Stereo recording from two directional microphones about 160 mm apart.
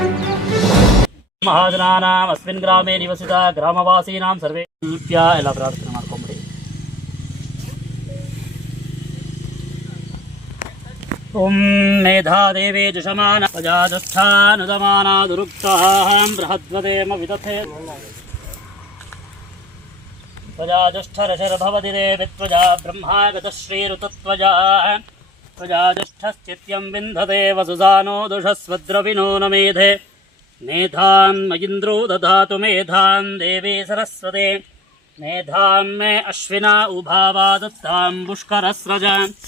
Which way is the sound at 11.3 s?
15° right (ahead or behind).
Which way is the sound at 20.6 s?
35° right (ahead or behind).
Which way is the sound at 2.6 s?
25° right (ahead or behind).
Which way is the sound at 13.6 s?
15° right (ahead or behind).